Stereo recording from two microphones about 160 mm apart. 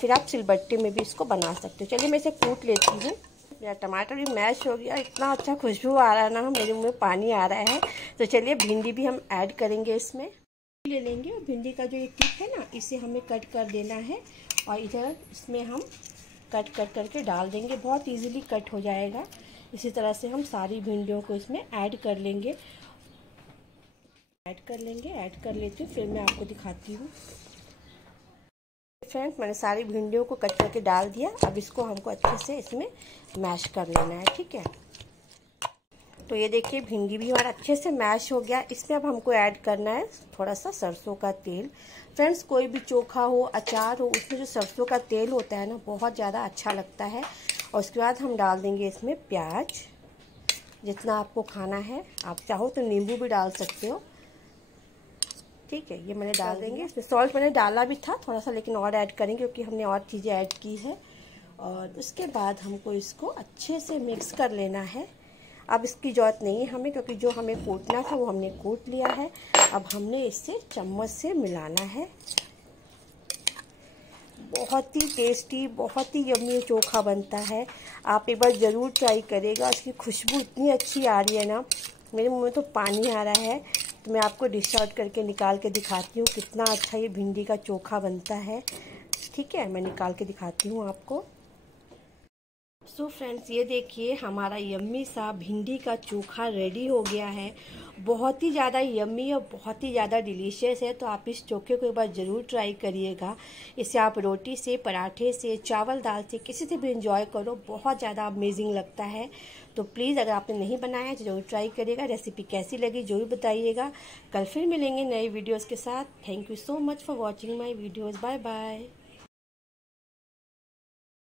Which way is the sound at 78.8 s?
Centre (ahead or behind).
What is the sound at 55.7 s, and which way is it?
Speech, 15° left (ahead or behind).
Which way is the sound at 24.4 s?
30° left (ahead or behind).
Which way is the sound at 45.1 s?
20° left (ahead or behind).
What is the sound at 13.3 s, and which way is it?
A woman's voice, 65° left (ahead or behind).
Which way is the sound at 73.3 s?
20° right (ahead or behind).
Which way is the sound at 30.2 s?
15° left (ahead or behind).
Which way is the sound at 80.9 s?
15° left (ahead or behind).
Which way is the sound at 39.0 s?
10° left (ahead or behind).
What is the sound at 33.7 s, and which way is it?
Chopping, centre (ahead or behind).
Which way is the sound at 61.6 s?
40° left (ahead or behind).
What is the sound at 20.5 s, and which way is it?
A woman's voice, 40° left (ahead or behind).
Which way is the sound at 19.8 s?
40° left (ahead or behind).